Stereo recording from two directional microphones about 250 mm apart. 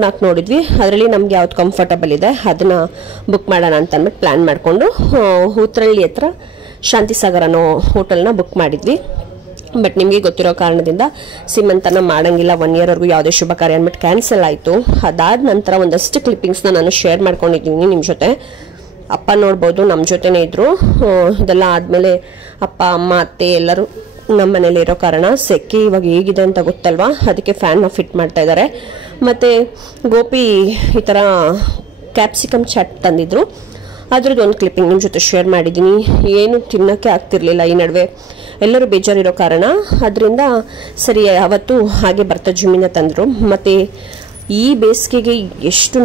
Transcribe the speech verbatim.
ನಾಲ್ಕು ನೋಡಿದ್ವಿ, ಅದರಲ್ಲಿ ನಮ್ಗೆ ಯಾವ್ದು ಕಂಫರ್ಟಬಲ್ ಇದೆ ಅದನ್ನ ಬುಕ್ ಮಾಡೋಣ ಅಂತ ಅಂದ್ಬಿಟ್ಟು ಪ್ಲಾನ್ ಮಾಡಿಕೊಂಡು ಉತ್ರಳ್ಳಿ ಹತ್ರ ಶಾಂತಿಸಾಗರ್ ಅನ್ನೋ ಹೋಟೆಲ್ನ ಬುಕ್ ಮಾಡಿದ್ವಿ. ಬಟ್ ನಿಮಗೆ ಗೊತ್ತಿರೋ ಕಾರಣದಿಂದ ಸೀಮಂತನ ಮಾಡಂಗಿಲ್ಲ, ಒನ್ ಇಯರ್ವರೆಗೂ ಯಾವುದೇ ಶುಭ ಕಾರ್ಯ ಅಂದ್ಬಿಟ್ಟು ಕ್ಯಾನ್ಸಲ್ ಆಯಿತು. ಅದಾದ ನಂತರ ಒಂದಷ್ಟು ಕ್ಲಿಪ್ಪಿಂಗ್ಸ್ನ ನಾನು ಶೇರ್ ಮಾಡ್ಕೊಂಡಿದ್ದೀನಿ ನಿಮ್ಮ ಜೊತೆ. ಅಪ್ಪ ನೋಡ್ಬೋದು ನಮ್ಮ ಜೊತೆನೇ ಇದ್ದರು. ಇದೆಲ್ಲ ಆದಮೇಲೆ ಅಪ್ಪ ಅಮ್ಮ ಅತ್ತೆ ಎಲ್ಲರೂ ನಮ್ಮ ಮನೇಲಿ ಇರೋ ಕಾರಣ ಸೆಕೆ ಇವಾಗ ಹೇಗಿದೆ ಅಂತ ಗೊತ್ತಲ್ವಾ, ಅದಕ್ಕೆ ಫ್ಯಾನ್ನ ಫಿಟ್ ಮಾಡ್ತಾ ಇದ್ದಾರೆ. ಮತ್ತು ಗೋಪಿ ಈ ಥರ ಕ್ಯಾಪ್ಸಿಕಮ್ ಚಾಟ್ ತಂದಿದ್ರು, ಅದ್ರದ್ದು ಒಂದು ಕ್ಲಿಪ್ಪಿಂಗ್ ನಿಮ್ಮ ಜೊತೆ ಶೇರ್ ಮಾಡಿದ್ದೀನಿ. ಏನು ತಿನ್ನೋಕ್ಕೆ ಆಗ್ತಿರ್ಲಿಲ್ಲ ಈ ನಡುವೆ, ಎಲ್ಲರೂ ಬೇಜಾರಿರೋ ಕಾರಣ. ಅದರಿಂದ ಸರಿ ಅವತ್ತು ಹಾಗೆ ಬರ್ತಾ ಜಿಮ್ಮಿನ ತಂದರು. ಮತ್ತು ಈ ಬೇಸಿಗೆಗೆ ಎಷ್ಟು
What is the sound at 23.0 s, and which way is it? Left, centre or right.
A woman's voice, right.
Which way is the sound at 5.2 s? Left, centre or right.
Centre.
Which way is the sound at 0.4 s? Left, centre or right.
Right.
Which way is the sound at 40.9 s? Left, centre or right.
Right.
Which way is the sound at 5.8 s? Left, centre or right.
Right.